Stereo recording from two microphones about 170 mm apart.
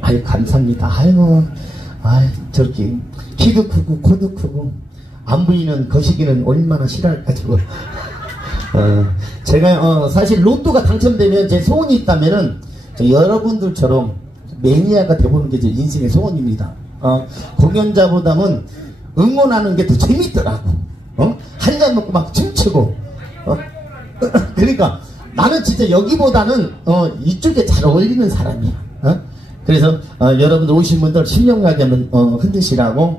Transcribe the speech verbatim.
아유, 감사합니다. 아이고, 아 저렇게 키도 크고 코도 크고 안 보이는 거시기는 얼마나 싫어할까지고. 어, 제가 어, 사실 로또가 당첨되면 제 소원이 있다면은 여러분들처럼 매니아가 되보는 게 제 인생의 소원입니다. 어, 공연자보다는 응원하는 게 더 재밌더라고. 어? 한 잔 먹고 막 춤추고. 어? 그러니까 나는 진짜 여기보다는 어, 이쪽에 잘 어울리는 사람이야. 어? 그래서 어, 여러분들 오신 분들 신명나게 한번 어, 흔드시라고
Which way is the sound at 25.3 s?
25° right (ahead or behind).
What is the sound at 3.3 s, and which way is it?
Speech, 30° right (ahead or behind).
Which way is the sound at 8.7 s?
20° right (ahead or behind).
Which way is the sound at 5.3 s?
25° right (ahead or behind).